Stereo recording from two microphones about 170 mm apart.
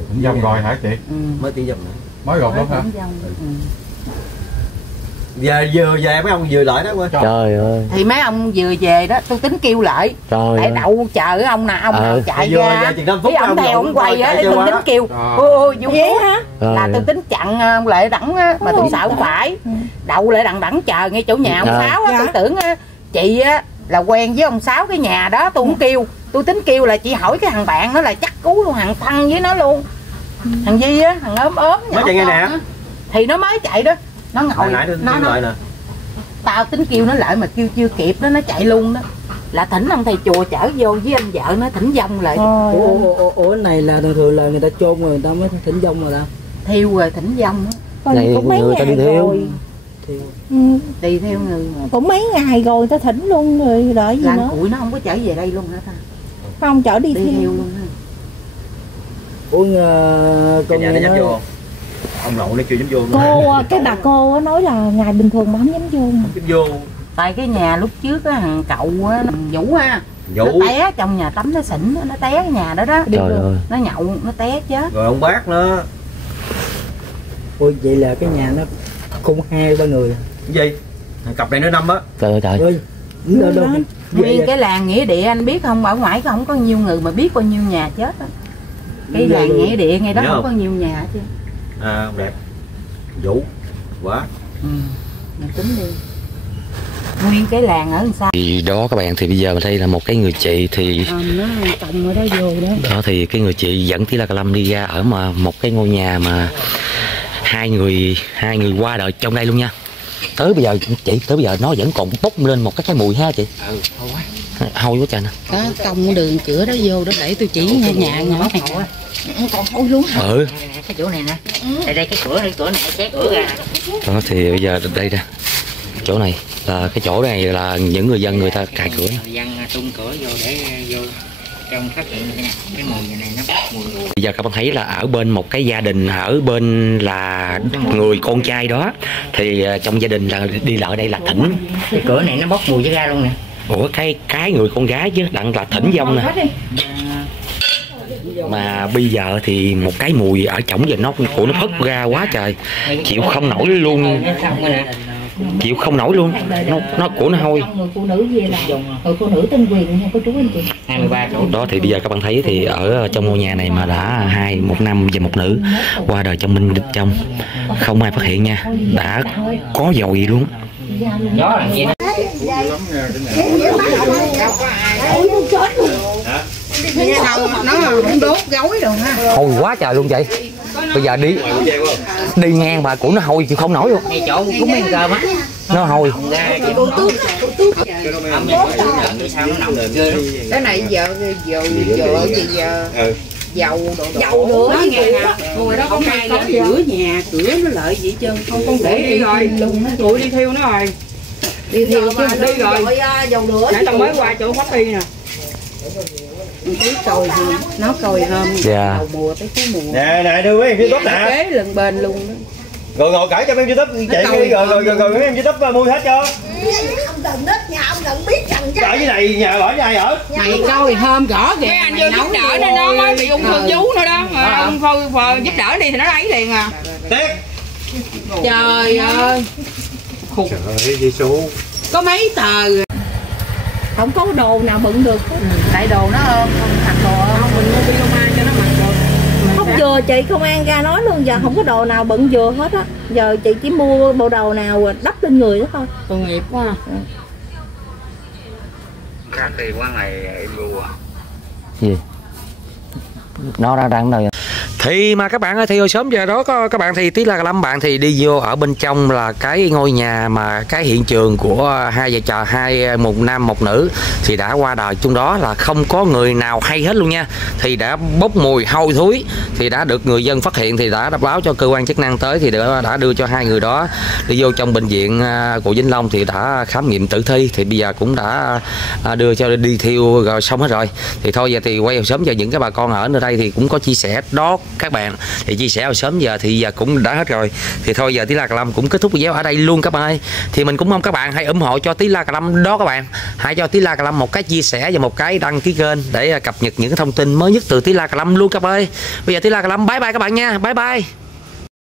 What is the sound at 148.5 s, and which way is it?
Speech, centre (ahead or behind).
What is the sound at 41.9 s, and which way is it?
Speech, 30° left (ahead or behind).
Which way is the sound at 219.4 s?
35° left (ahead or behind).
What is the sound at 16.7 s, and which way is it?
Speech, 15° left (ahead or behind).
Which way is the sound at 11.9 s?
Centre (ahead or behind).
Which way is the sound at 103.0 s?
15° left (ahead or behind).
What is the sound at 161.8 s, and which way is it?
Speech, 5° left (ahead or behind).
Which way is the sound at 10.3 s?
5° right (ahead or behind).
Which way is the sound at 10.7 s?
20° left (ahead or behind).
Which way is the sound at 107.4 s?
5° left (ahead or behind).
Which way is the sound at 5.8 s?
30° left (ahead or behind).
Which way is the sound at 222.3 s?
35° left (ahead or behind).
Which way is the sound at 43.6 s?
85° right.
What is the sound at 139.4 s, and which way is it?
Speech, 5° left (ahead or behind).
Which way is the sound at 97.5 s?
25° left (ahead or behind).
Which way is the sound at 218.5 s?
50° left (ahead or behind).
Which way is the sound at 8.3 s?
Centre (ahead or behind).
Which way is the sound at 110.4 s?
20° left (ahead or behind).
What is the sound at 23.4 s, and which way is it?
A woman's voice, 10° left (ahead or behind).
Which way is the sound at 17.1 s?
25° left (ahead or behind).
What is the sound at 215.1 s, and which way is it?
Speech, 45° left (ahead or behind).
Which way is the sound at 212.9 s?
55° left (ahead or behind).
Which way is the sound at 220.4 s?
20° right (ahead or behind).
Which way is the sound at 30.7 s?
25° left (ahead or behind).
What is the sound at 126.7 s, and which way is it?
Speech, 5° right (ahead or behind).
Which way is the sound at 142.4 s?
30° right (ahead or behind).